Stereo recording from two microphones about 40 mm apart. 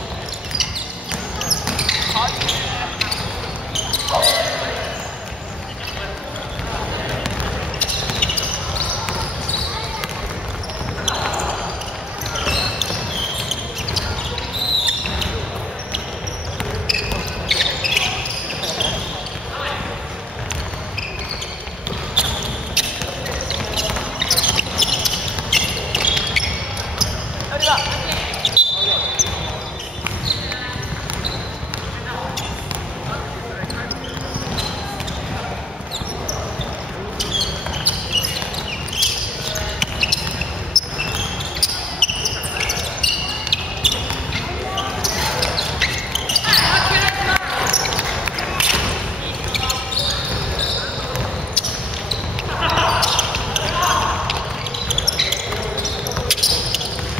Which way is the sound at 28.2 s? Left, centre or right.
Centre.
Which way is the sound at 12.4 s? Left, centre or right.
Centre.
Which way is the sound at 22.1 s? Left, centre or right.
Right.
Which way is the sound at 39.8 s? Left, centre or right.
Centre.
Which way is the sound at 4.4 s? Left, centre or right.
Right.